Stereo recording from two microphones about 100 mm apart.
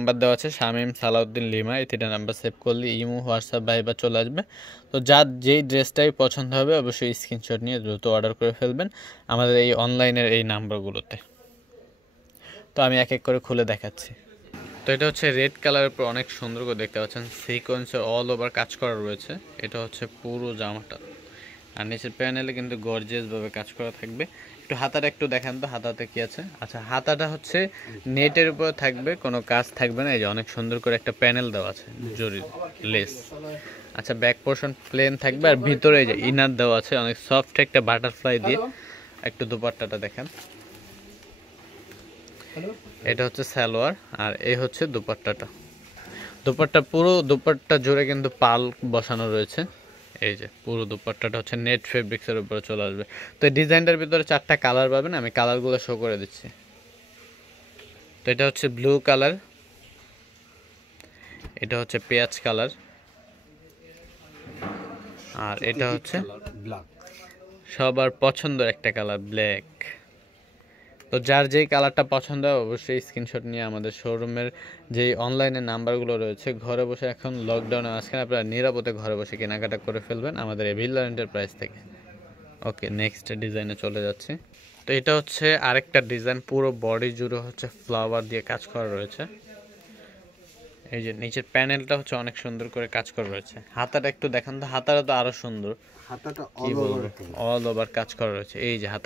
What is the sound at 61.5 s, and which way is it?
Speech, 20° left (ahead or behind).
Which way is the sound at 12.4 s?
35° left (ahead or behind).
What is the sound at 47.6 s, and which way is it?
A man's voice, 35° left (ahead or behind).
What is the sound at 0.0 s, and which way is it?
Speech, 20° left (ahead or behind).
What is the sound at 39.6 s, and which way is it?
Speech, 25° left (ahead or behind).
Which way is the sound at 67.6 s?
15° left (ahead or behind).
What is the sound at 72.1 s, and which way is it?
Speech, 55° left (ahead or behind).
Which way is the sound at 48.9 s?
45° left (ahead or behind).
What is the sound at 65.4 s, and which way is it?
Speech, 20° left (ahead or behind).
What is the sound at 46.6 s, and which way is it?
Speech, 55° left (ahead or behind).